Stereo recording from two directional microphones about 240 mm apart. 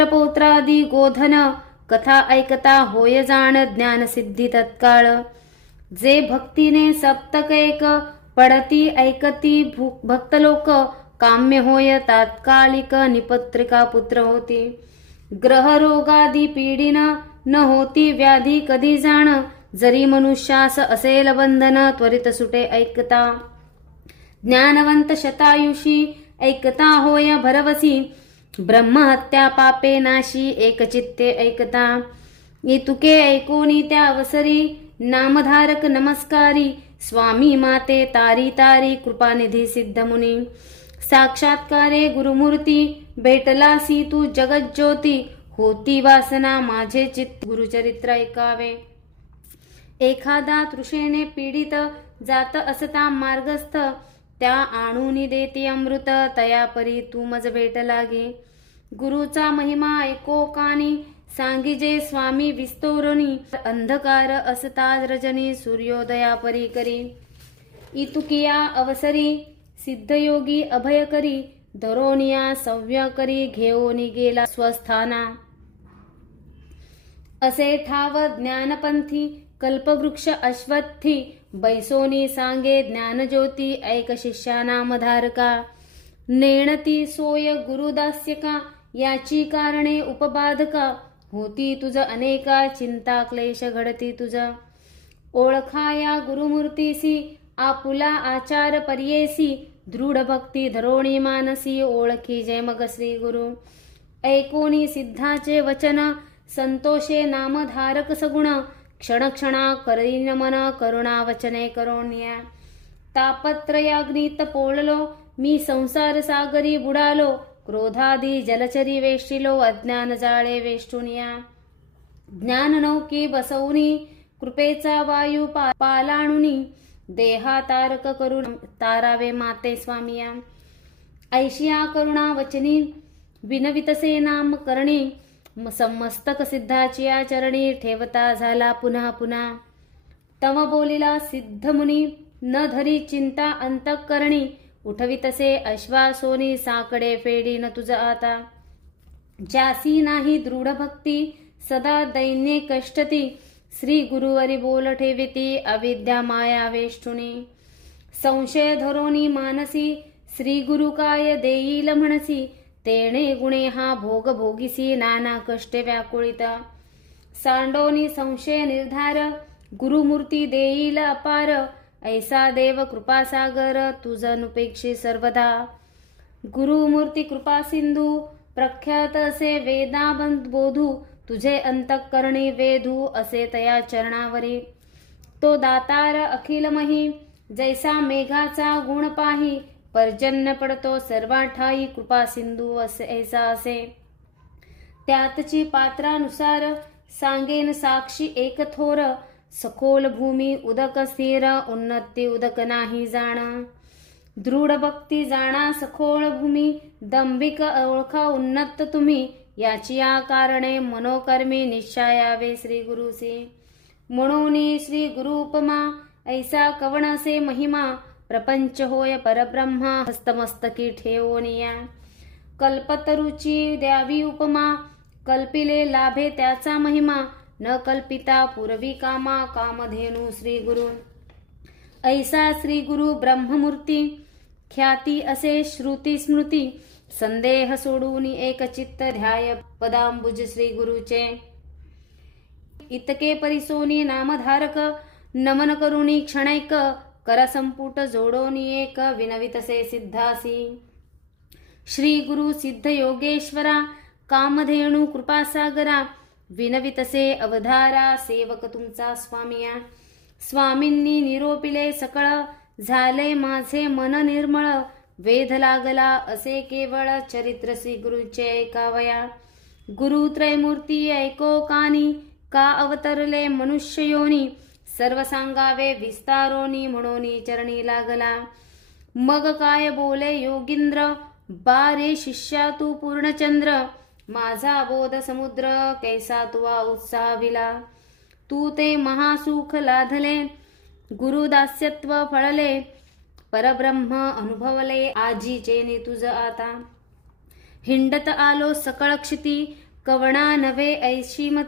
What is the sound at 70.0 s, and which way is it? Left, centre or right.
Speech, left.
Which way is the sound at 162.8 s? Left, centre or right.
Left.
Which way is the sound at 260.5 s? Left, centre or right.
Left.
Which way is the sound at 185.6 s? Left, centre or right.
Left.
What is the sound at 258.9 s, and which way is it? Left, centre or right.
Speech, left.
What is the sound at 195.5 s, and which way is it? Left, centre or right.
A woman's voice, left.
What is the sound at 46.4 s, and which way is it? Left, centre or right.
A woman's voice, left.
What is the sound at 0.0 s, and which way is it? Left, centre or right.
Speech, left.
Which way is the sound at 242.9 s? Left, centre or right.
Left.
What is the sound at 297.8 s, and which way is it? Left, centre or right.
Music, left.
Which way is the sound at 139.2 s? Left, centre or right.
Left.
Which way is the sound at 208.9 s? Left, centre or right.
Left.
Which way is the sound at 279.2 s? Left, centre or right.
Left.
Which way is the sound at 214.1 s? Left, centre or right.
Left.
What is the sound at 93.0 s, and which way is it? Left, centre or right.
A woman's voice, left.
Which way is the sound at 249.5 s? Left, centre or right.
Left.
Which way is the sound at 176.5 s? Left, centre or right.
Left.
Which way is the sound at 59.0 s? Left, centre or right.
Left.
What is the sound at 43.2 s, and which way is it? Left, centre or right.
Speech, left.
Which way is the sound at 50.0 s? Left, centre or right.
Left.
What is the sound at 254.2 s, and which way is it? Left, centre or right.
Speech, left.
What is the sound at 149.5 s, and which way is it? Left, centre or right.
A woman's voice, left.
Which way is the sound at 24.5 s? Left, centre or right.
Left.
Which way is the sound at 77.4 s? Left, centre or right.
Left.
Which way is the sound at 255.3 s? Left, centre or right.
Left.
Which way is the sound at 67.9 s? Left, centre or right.
Left.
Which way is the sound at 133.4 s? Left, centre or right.
Left.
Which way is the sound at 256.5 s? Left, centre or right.
Left.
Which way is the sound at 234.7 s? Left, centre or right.
Left.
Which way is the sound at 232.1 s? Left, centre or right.
Left.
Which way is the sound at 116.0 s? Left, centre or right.
Left.